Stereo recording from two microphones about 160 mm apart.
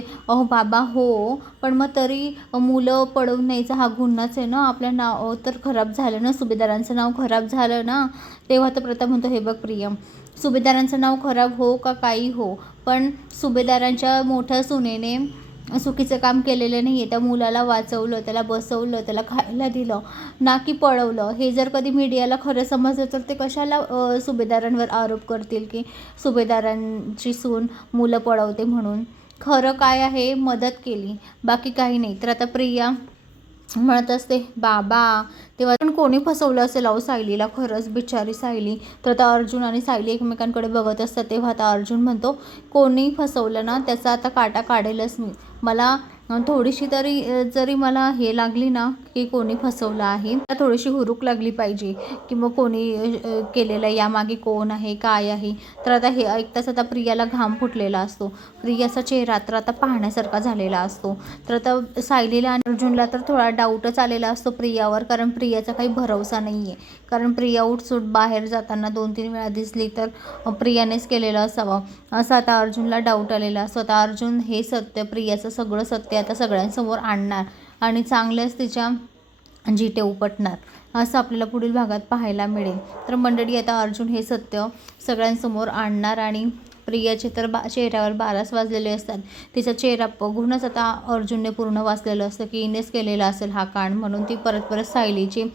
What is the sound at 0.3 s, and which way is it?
A woman's voice, 10° left (ahead or behind).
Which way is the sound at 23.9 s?
10° left (ahead or behind).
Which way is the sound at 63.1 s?
15° left (ahead or behind).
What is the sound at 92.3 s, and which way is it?
A woman's voice, centre (ahead or behind).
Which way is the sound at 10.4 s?
10° left (ahead or behind).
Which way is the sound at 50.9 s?
10° left (ahead or behind).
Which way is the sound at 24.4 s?
10° left (ahead or behind).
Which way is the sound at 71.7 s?
10° right (ahead or behind).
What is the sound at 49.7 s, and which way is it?
A woman's voice, 20° left (ahead or behind).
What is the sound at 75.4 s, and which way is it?
A woman's voice, 20° left (ahead or behind).